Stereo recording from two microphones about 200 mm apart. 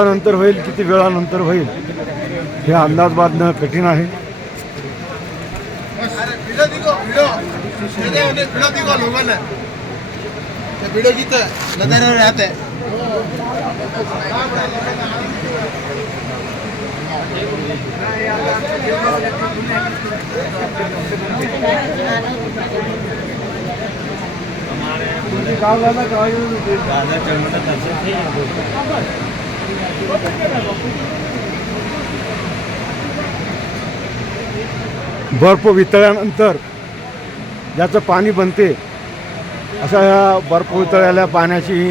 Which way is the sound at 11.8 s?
65° right (ahead or behind).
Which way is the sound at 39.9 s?
5° right (ahead or behind).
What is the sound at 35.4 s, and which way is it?
Speech, 10° right (ahead or behind).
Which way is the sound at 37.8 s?
5° right (ahead or behind).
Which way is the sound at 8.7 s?
40° right (ahead or behind).